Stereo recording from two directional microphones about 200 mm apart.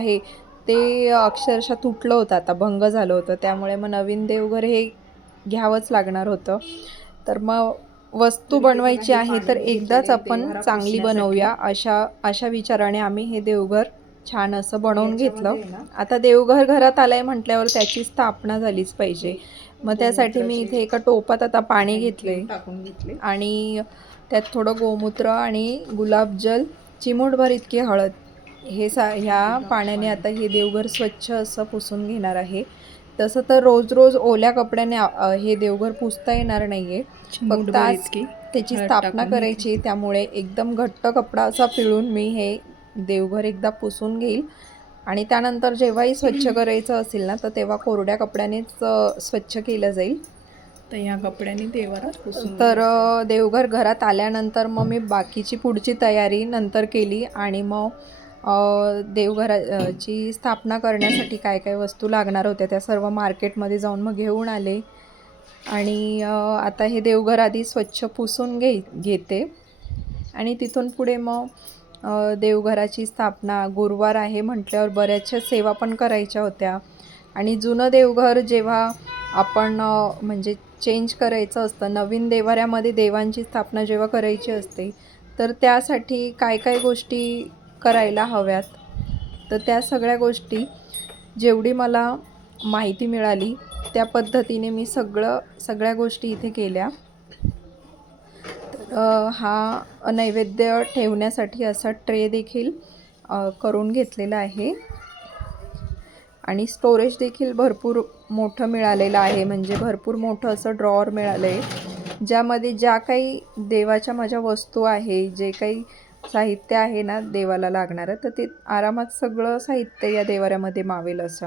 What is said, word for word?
आहे ते अक्षरशः तुटलं होतं, आता भंग झालं होतं, त्यामुळे मग नवीन देवघर हे घ्यावंच लागणार होतं. तर मग वस्तू बनवायची आहे तर एकदाच आपण चांगली बनवूया अशा अशा विचाराने आम्ही हे देवघर छान असं बनवून घेतलं. आता देवघर घरात आलंय म्हटल्यावर त्याची स्थापना झालीच पाहिजे. मग त्यासाठी मी इथे एका टोपात आता पाणी घेतले टाकून घेतले आणि त्यात थोडं गोमूत्र आणि गुलाबजल, चिमूटभर इतकी हळद, हे सा ह्या पाण्याने आता हे देवघर स्वच्छ असं पुसून घेणार आहे. तसं तर रोज रोज ओल्या कपड्याने हे देवघर पुसता येणार नाही आहे, फक्त आज त्याची स्थापना करायची, त्यामुळे एकदम घट्ट कपडा असा पिळून मी हे देवघर एकदा पुसून घेईल. आणि त्यानंतर जेव्हाही स्वच्छ करायचं असेल ना तर तेव्हा कोरड्या कपड्यानेच स्वच्छ केलं जाईल. तर ह्या कपड्याने देवघरात पुसून तर देवघर घरात आल्यानंतर मग मी बाकीची पुढची तयारी नंतर केली आणि मग देवघराची स्थापना करण्यासाठी काय काय वस्तू लागणार होत्या त्या सर्व मार्केटमध्ये जाऊन मग घेऊन आले. आणि आता हे देवघर आधी स्वच्छ पुसून घे घेते आणि तिथून पुढे मग देवघराची स्थापना, गुरुवार आहे म्हटल्यावर बऱ्याचशा सेवा पण करायच्या होत्या. आणि जुनं देवघर जेव्हा आपण म्हणजे चेंज करायचं असतं, नवीन देवाऱ्यामध्ये देवांची स्थापना जेव्हा करायची असते तर त्यासाठी काय काय गोष्टी करायला हव्यात, तर त्या सगळ्या गोष्टी जेवढी मला माहिती मिळाली त्या पद्धतीने मी सगळं सगळ्या गोष्टी इथे केल्या. तर हा नैवेद्य ठेवण्यासाठी असा ट्रे देखील करून घेतलेला आहे आणि स्टोरेज देखील भरपूर मोठं मिळालेलं आहे, म्हणजे भरपूर मोठं असं ड्रॉवर मिळालं आहे ज्यामध्ये ज्या काही देवाच्या माझ्या वस्तू आहे, जे काही साहित्य आहे ना देवाला लागणारं, तर ते आरामात सगळं साहित्य या देवाऱ्यामध्ये मावेल असं.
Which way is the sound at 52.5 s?
20° right (ahead or behind).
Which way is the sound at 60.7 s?
15° right (ahead or behind).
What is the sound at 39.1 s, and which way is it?
Speech, 20° right (ahead or behind).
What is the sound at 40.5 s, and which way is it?
Speech, 20° right (ahead or behind).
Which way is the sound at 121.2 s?
5° left (ahead or behind).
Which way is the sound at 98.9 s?
15° right (ahead or behind).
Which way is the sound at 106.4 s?
15° right (ahead or behind).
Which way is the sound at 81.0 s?
15° right (ahead or behind).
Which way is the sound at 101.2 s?
15° right (ahead or behind).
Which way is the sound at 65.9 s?
20° right (ahead or behind).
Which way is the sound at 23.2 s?
20° right (ahead or behind).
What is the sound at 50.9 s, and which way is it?
Speech, 50° right (ahead or behind).